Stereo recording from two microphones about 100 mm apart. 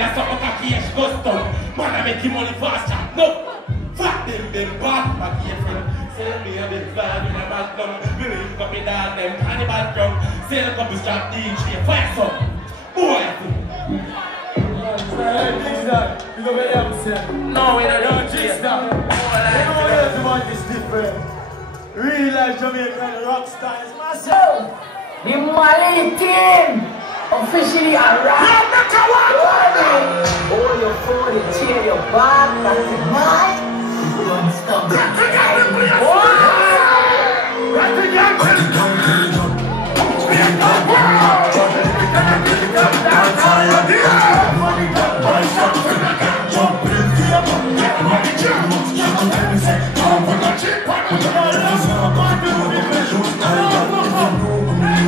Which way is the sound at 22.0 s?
45° left (ahead or behind).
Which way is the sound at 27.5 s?
40° left (ahead or behind).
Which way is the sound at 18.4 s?
45° left (ahead or behind).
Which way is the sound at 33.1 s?
40° left (ahead or behind).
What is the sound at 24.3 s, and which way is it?
Speech, 45° left (ahead or behind).